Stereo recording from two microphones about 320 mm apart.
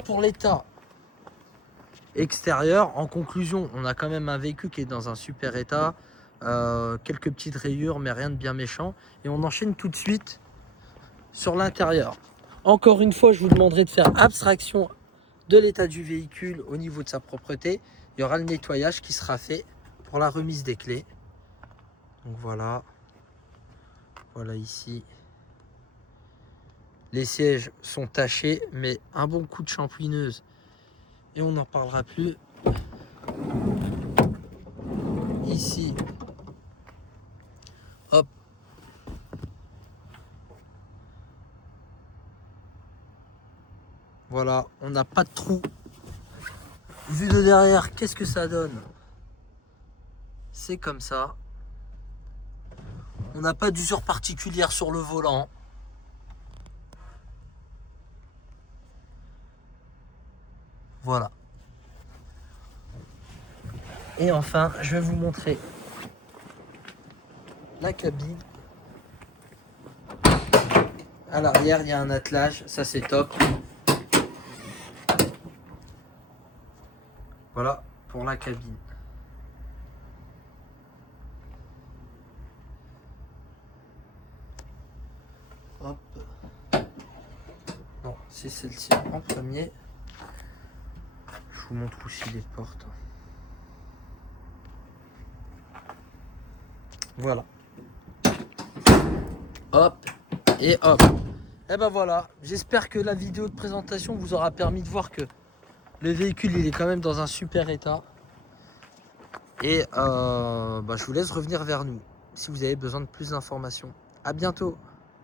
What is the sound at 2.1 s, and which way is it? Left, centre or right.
Speech, centre.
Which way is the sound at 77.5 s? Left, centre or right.
Centre.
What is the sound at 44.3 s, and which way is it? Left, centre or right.
Speech, centre.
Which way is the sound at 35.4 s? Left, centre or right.
Centre.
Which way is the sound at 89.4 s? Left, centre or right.
Centre.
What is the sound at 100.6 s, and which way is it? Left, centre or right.
Speech, centre.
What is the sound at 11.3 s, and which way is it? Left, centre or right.
Speech, centre.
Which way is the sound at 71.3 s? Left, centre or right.
Centre.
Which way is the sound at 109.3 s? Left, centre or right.
Centre.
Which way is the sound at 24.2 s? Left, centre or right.
Centre.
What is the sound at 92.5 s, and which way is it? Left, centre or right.
Speech, centre.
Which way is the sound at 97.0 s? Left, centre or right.
Centre.